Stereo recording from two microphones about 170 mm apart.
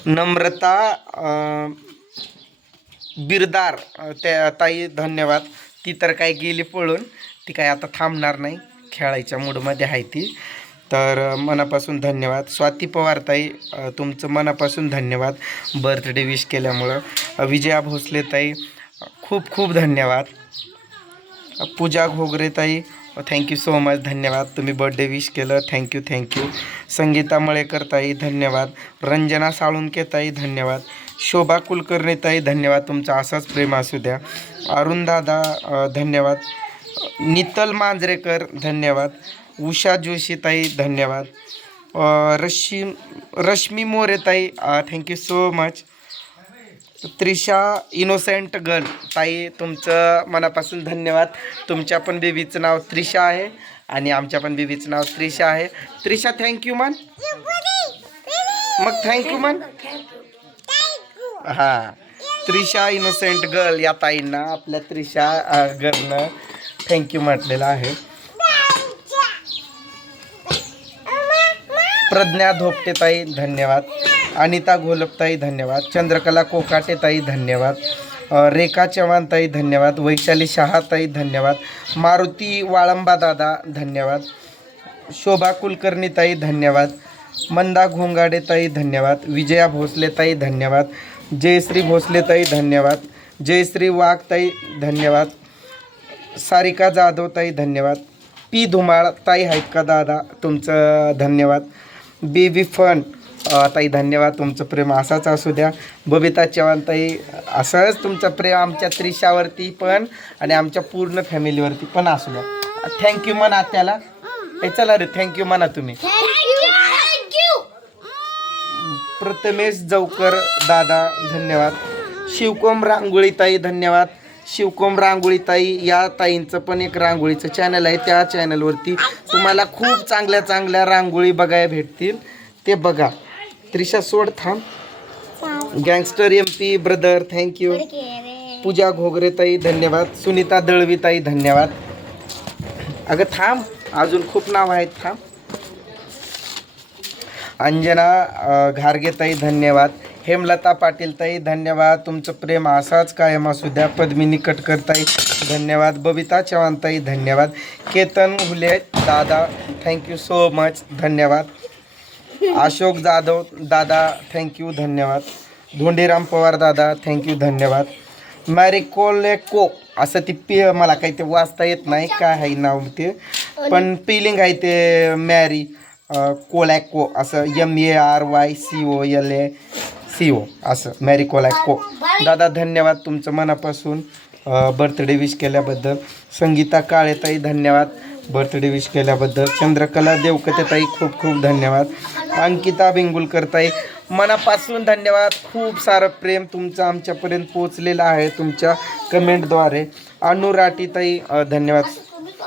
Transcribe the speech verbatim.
नम्रता बिरदार त्या ताई धन्यवाद. ती तर काय गेली पळून, ती काय आता थांबणार नाही, खेळायच्या मूडमध्ये आहे ती. तर मनापासून धन्यवाद. स्वाती पवार ताई तुमचं मनापासून धन्यवाद बर्थडे विश केल्यामुळं. विजया भोसले ताई खूप खूप धन्यवाद. पूजा घोगरे ताई थँक्यू सो मच, धन्यवाद, तुम्ही बर्थडे विश केलं, थँक्यू थँक्यू. संगीता मळेकर ताई धन्यवाद. रंजना साळुंके ताई धन्यवाद. शोभा कुलकर्णी ताई धन्यवाद, तुमचं असंच प्रेम असू द्या. अरुण दादा धन्यवाद. नितल मांजरेकर धन्यवाद. उषा जोशी ताई धन्यवाद. रश्मी रश्मी मोरे ताई thank you so much. Trisha innocent girl ताई तुमचं मनापासून धन्यवाद. तुमच्या पण बेबीचं नाव त्रिशा आहे आणि आमच्या पण बेबीचं नाव त्रिशा आहे. त्रिशा थँक्यू मन, मग थँक्यू मन. हां, त्रिशा इनोसेंट गर्ल या ताईंना आपल्या त्रिशा गर्लनं थँक्यू म्हटलेलं आहे. प्रज्ञा धोपटे ताई धन्यवाद. अनिता घोलपताई धन्यवाद. चंद्रकला कोकाटे ताई धन्यवाद. रेखा चव्हाण ताई धन्यवाद. वैशाली शहा ताई धन्यवाद. मारुती वाळंबा दादा धन्यवाद. शोभा कुलकर्णी ताई धन्यवाद. मंदा घोंगाडे ताई धन्यवाद. विजया भोसले ताई धन्यवाद. जयश्री भोसले ताई धन्यवाद. जयश्री वाघ ताई धन्यवाद. सारिका जाधव ताई धन्यवाद. पी धुमाळ ताई आहेत का दादा, तुमचं धन्यवाद. बेबी फन ताई धन्यवाद, तुमचं प्रेम असाच असू द्या. बबिता चव्हाण ताई असंच तुमचं प्रेम आमच्या त्रिशावरती पण आणि आमच्या पूर्ण फॅमिलीवरती पण असू द्या. थँक्यू म्हणा त्याला. हे चला रे थँक्यू म्हणा तुम्ही. प्रथमेश जवकर दादा धन्यवाद. शिवकोम रांगोळी ताई धन्यवाद. शिवकोम रांगोळी ताई या ताईंचं पण एक रांगोळीचं चॅनल आहे, त्या चॅनलवरती तुम्हाला खूप चांगल्या चांगल्या रांगोळी बघायला भेटतील, ते बघा. त्रिशा सोड थांब. Gangster M P brother thank you. पूजा घोगरे ताई धन्यवाद. सुनीता दळवी ताई धन्यवाद. अगं थांब, अजून खूप नाव आहेत, थांब. अंजना घारगे ताई धन्यवाद. हेमलता पाटील ताई धन्यवाद, तुमचं प्रेम असाच कायम असू द्या. पद्मिनी कटकर ताई धन्यवाद. बबिता चव्हाण ताई धन्यवाद. केतन हुले दादा थँक्यू सो मच, धन्यवाद. अशोक जाधव दादा थँक्यू धन्यवाद. धोंडीराम पवार दादा थँक्यू धन्यवाद. मॅरिकोलेको असं ती पी मला काही ते वाचता येत नाही काय आहे नाव ते, पण पिलिंग आहे ते मॅरी कोलॅको असं M A R Y C O L A C ओ असं मॅरी कोलॅको दादा धन्यवाद, तुमचं मनापासून बर्थडे विश केल्याबद्दल. संगीता काळेताई धन्यवाद बर्थडे विश केल्याबद्दल. चंद्रकला देवकतेताई खूप खूप धन्यवाद. अंकिता बिंगुलकर ताई मनापासून धन्यवाद. खूप सारं प्रेम तुमचं आमच्यापर्यंत पोचलेलं आहे तुमच्या कमेंटद्वारे. अनुराटीताई धन्यवाद.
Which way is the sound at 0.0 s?
5° left (ahead or behind).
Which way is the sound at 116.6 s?
40° left (ahead or behind).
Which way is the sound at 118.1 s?
25° right (ahead or behind).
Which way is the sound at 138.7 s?
Centre (ahead or behind).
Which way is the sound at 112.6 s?
10° right (ahead or behind).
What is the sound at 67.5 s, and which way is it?
Speech, 5° left (ahead or behind).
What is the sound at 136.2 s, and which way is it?
Speech, 5° left (ahead or behind).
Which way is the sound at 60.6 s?
30° left (ahead or behind).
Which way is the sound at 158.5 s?
Centre (ahead or behind).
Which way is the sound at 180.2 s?
Centre (ahead or behind).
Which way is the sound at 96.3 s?
5° right (ahead or behind).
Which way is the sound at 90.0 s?
Centre (ahead or behind).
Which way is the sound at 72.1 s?
5° left (ahead or behind).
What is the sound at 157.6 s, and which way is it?
Dishes, centre (ahead or behind).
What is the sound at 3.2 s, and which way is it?
Speech, 5° left (ahead or behind).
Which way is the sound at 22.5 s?
5° left (ahead or behind).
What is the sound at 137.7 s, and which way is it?
A child's voice, 35° left (ahead or behind).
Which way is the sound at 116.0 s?
20° left (ahead or behind).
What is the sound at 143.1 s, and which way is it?
Speech, centre (ahead or behind).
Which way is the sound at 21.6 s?
5° left (ahead or behind).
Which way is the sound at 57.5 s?
30° left (ahead or behind).